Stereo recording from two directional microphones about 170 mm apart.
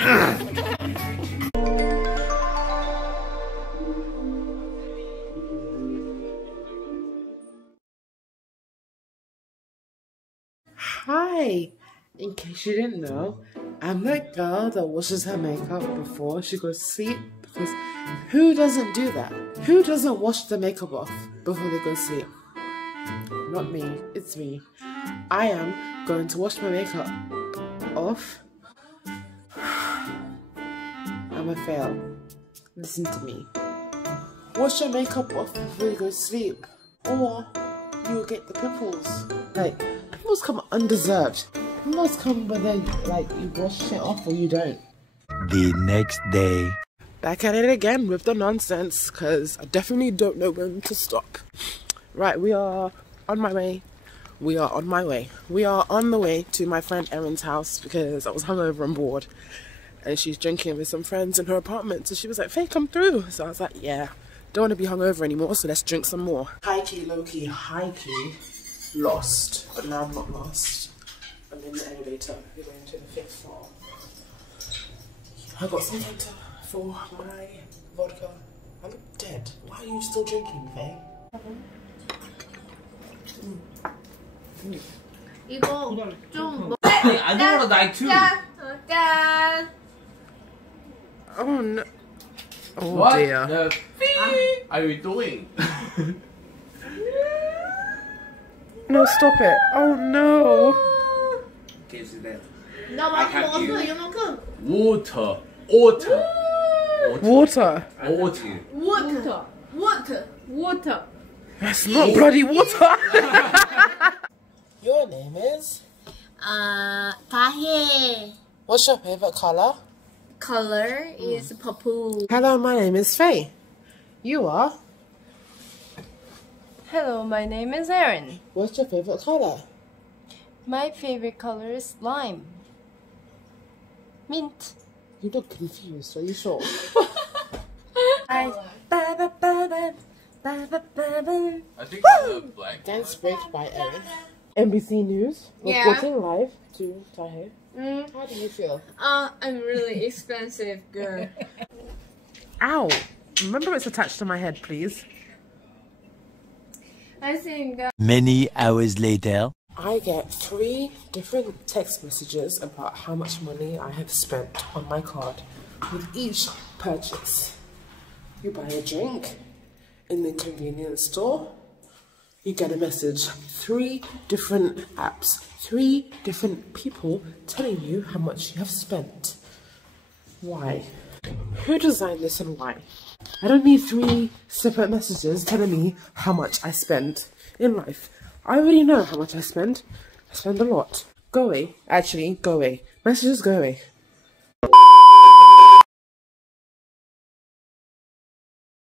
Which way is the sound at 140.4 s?
20° right (ahead or behind).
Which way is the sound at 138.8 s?
25° right (ahead or behind).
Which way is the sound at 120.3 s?
10° right (ahead or behind).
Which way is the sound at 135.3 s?
20° left (ahead or behind).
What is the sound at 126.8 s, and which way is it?
A woman's voice, 10° right (ahead or behind).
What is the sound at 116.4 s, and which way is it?
Speech, 10° right (ahead or behind).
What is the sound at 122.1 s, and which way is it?
A woman's voice, 10° left (ahead or behind).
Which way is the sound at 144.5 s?
20° left (ahead or behind).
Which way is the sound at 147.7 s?
Centre (ahead or behind).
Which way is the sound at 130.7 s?
10° right (ahead or behind).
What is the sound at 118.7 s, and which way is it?
A woman's voice, 30° left (ahead or behind).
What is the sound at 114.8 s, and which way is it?
Speech, 45° left (ahead or behind).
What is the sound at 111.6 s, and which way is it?
Speech, 5° right (ahead or behind).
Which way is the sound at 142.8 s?
40° left (ahead or behind).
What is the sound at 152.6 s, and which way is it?
Speech, 10° right (ahead or behind).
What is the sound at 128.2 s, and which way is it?
Speech, 30° left (ahead or behind).